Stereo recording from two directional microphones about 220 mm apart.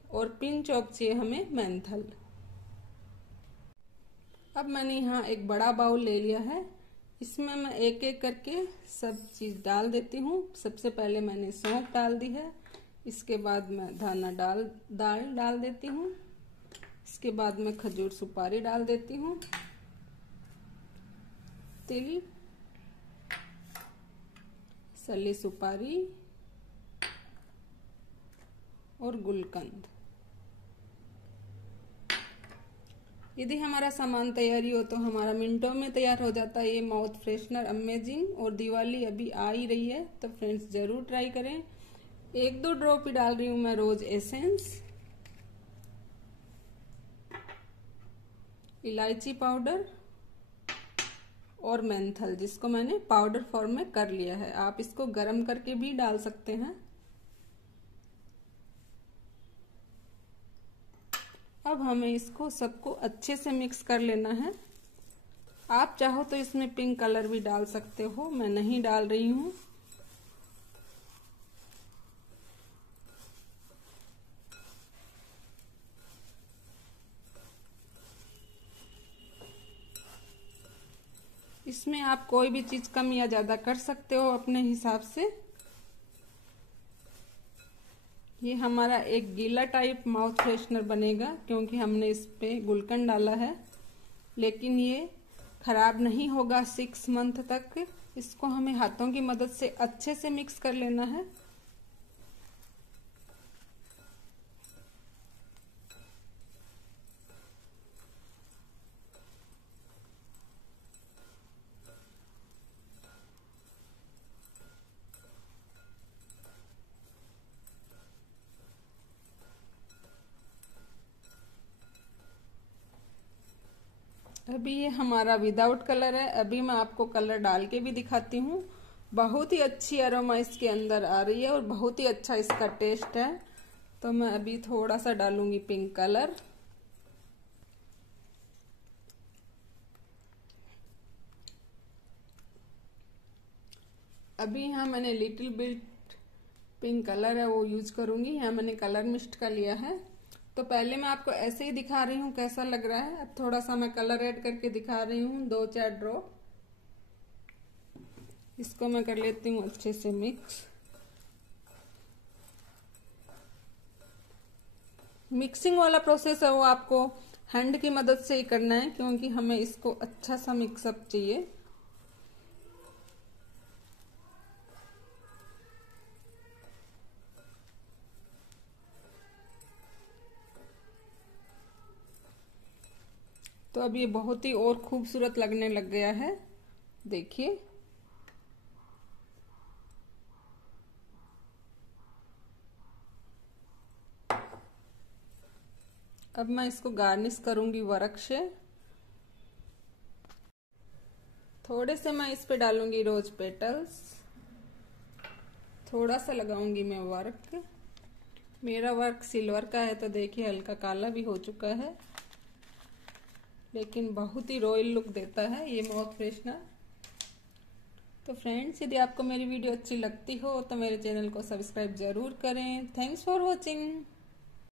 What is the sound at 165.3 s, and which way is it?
Speech, 35° left (ahead or behind).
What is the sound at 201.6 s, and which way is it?
A woman's voice, 30° left (ahead or behind).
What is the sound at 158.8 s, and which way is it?
Speech, 35° left (ahead or behind).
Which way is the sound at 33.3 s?
40° left (ahead or behind).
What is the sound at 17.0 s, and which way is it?
A woman's voice, 35° left (ahead or behind).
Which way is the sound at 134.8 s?
35° left (ahead or behind).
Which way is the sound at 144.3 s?
35° left (ahead or behind).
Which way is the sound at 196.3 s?
30° left (ahead or behind).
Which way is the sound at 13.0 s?
35° left (ahead or behind).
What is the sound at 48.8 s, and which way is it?
Speech, 35° left (ahead or behind).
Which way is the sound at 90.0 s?
30° left (ahead or behind).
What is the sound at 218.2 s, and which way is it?
A woman's voice, 30° left (ahead or behind).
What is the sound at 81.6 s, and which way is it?
A woman's voice, 30° left (ahead or behind).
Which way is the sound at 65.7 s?
30° left (ahead or behind).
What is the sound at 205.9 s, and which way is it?
A woman's voice, 35° left (ahead or behind).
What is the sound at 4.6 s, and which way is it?
A woman's voice, 35° left (ahead or behind).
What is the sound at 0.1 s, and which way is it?
A woman's voice, 35° left (ahead or behind).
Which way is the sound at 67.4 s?
30° left (ahead or behind).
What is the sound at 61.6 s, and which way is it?
A woman's voice, 35° left (ahead or behind).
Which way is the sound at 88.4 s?
35° left (ahead or behind).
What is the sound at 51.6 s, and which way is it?
Speech, 30° left (ahead or behind).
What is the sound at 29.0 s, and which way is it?
A woman's voice, 35° left (ahead or behind).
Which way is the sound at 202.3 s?
25° left (ahead or behind).